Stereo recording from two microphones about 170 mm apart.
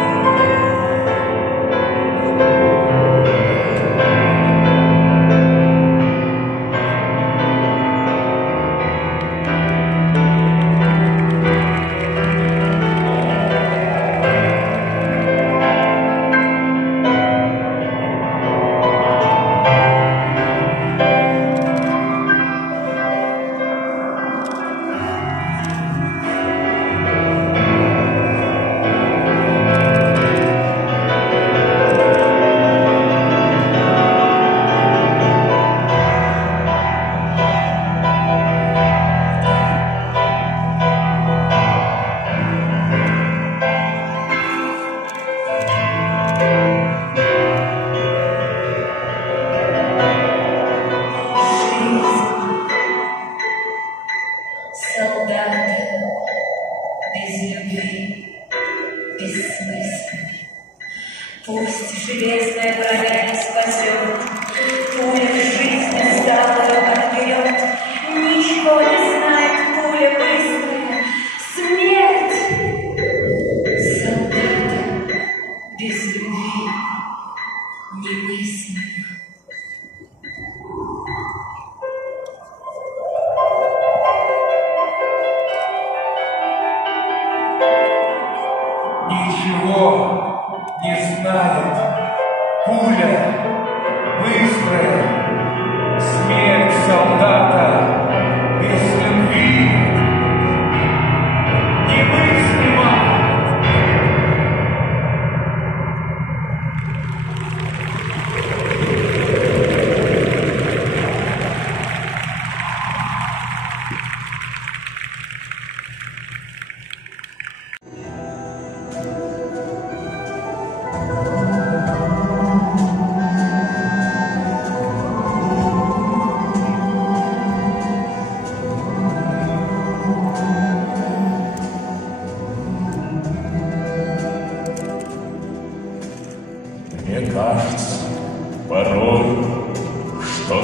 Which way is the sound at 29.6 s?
20° left (ahead or behind).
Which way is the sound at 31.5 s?
25° left (ahead or behind).